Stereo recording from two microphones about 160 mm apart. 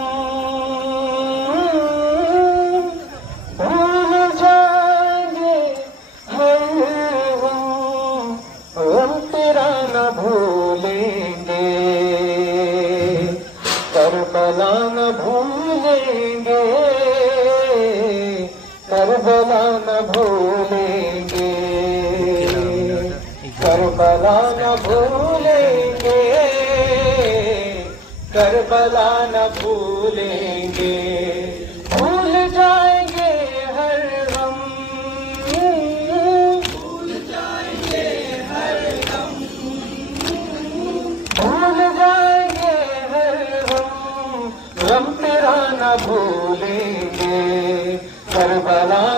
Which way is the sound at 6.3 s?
35° right (ahead or behind).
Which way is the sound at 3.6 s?
30° right (ahead or behind).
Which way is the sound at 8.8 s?
30° right (ahead or behind).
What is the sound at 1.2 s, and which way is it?
Music, 35° right (ahead or behind).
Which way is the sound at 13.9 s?
30° right (ahead or behind).